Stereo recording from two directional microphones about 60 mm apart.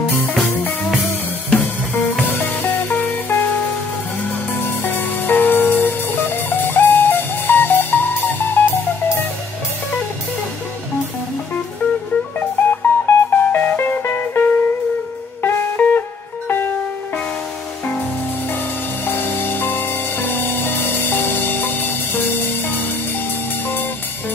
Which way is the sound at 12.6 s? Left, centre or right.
Left.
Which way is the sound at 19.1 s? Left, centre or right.
Left.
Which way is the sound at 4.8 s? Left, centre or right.
Left.